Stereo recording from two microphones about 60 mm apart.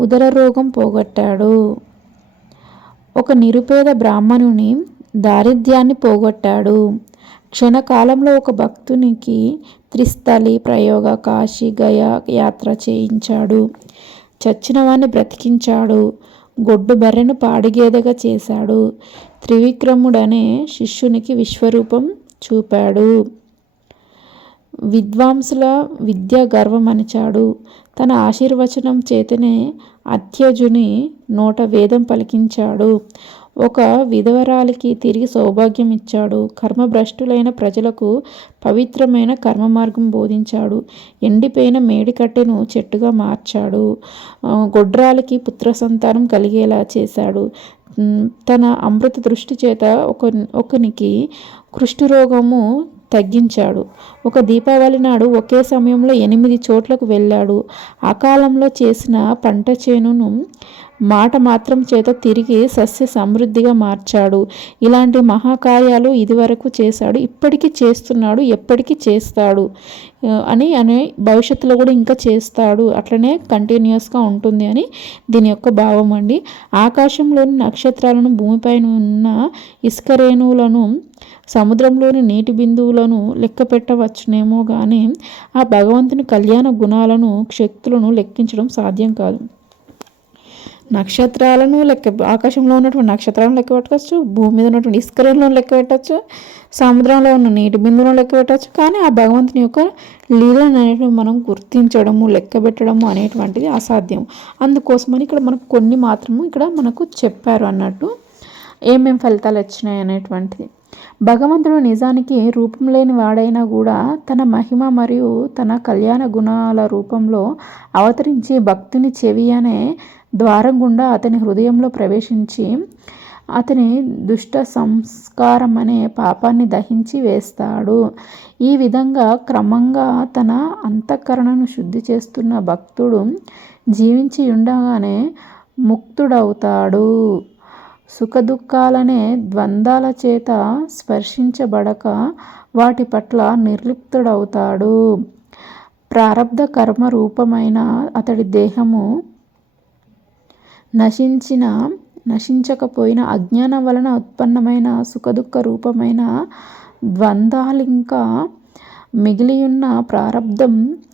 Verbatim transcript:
ఉదర రోగం పోగొట్టాడు. ఒక నిరుపేద బ్రాహ్మణుని దారిద్ర్యాన్ని పోగొట్టాడు. క్షణకాలంలో ఒక భక్తునికి త్రిస్థలి, ప్రయోగ, కాశీ, గయా యాత్ర చేయించాడు. చచ్చిన వాణ్ణి బ్రతికించాడు. గొడ్డు బర్రెను పాడిగేదెగా చేశాడు. త్రివిక్రముడనే శిష్యునికి విశ్వరూపం చూపాడు. విద్వాంసుల విద్య గర్వమనిచాడు. తన ఆశీర్వచనం చేతనే అత్యజుని నోట వేదం పలికించాడు. ఒక విధవరాలికి తిరిగి సౌభాగ్యం ఇచ్చాడు. కర్మభ్రష్టులైన ప్రజలకు పవిత్రమైన కర్మ మార్గం బోధించాడు. ఎండిపోయిన మేడికట్టెను చెట్టుగా మార్చాడు. గొడ్రాలికి పుత్ర సంతానం కలిగేలా చేశాడు. తన అమృత దృష్టి చేత ఒక ఒకనికి కుష్ఠరోగము తగ్గించాడు. ఒక దీపావళి నాడు ఒకే సమయంలో ఎనిమిది చోట్లకు వెళ్ళాడు. అకాలంలో చేసిన పంట చేనును మాట మాత్రం చేత తిరిగి సస్య సమృద్ధిగా మార్చాడు. ఇలాంటి మహాకార్యాలు ఇదివరకు చేశాడు, ఇప్పటికీ చేస్తున్నాడు, ఎప్పటికీ చేస్తాడు అని అని భవిష్యత్తులో కూడా ఇంకా చేస్తాడు, అట్లనే కంటిన్యూస్గా ఉంటుంది అని దీని యొక్క భావం అండి. ఆకాశంలోని నక్షత్రాలను, భూమిపైన ఉన్న ఇసుక రేణువులను, సముద్రంలోని నీటి బిందువులను లెక్క పెట్టవచ్చునేమో కానీ ఆ భగవంతుని కళ్యాణ గుణాలను, శక్తులను లెక్కించడం సాధ్యం కాదు. నక్షత్రాలను లెక్క ఆకాశంలో ఉన్నటువంటి నక్షత్రాలను లెక్క పెట్టవచ్చు, భూమి మీద ఉన్నటువంటి ఇసుకలను లెక్క పెట్టచ్చు, సముద్రంలో ఉన్న నీటి బిందువులను లెక్క పెట్టచ్చు. కానీ ఆ భగవంతుని యొక్క లీలను అనేటువంటి మనం గుర్తించడము, లెక్క పెట్టడము అనేటువంటిది అసాధ్యం. అందుకోసమని ఇక్కడ మనకు కొన్ని మాత్రము ఇక్కడ మనకు చెప్పారు అన్నట్టు ఏమేం ఫలితాలు వచ్చినాయి అనేటువంటిది. భగవంతుడు నిజానికి రూపం లేని వాడైనా కూడా తన మహిమ మరియు తన కళ్యాణ గుణాల రూపంలో అవతరించి భక్తుని చెవి అనే ద్వారం గుండా అతని హృదయంలో ప్రవేశించి అతని దుష్ట సంస్కారం అనే పాపాన్ని దహించి వేస్తాడు. ఈ విధంగా క్రమంగా తన అంతఃకరణను శుద్ధి చేస్తున్న భక్తుడు జీవించి ఉండగానే ముక్తుడవుతాడు. సుఖదుఖాలనే ద్వంద్వాల చేత స్పర్శించబడక వాటి పట్ల నిర్లిప్తుడవుతాడు. ప్రారబ్ధ కర్మ రూపమైన అతడి దేహము నశించిన నశించకపోయిన అజ్ఞానం వలన ఉత్పన్నమైన సుఖదుఖ రూపమైన ద్వంద్వాలింకా మిగిలియున్న ప్రారబ్ధం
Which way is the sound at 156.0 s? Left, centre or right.
Right.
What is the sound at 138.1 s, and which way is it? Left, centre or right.
A woman's voice, right.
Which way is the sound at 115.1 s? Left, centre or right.
Right.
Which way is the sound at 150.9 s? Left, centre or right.
Right.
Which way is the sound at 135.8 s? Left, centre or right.
Right.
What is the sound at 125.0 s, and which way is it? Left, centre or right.
Speech, right.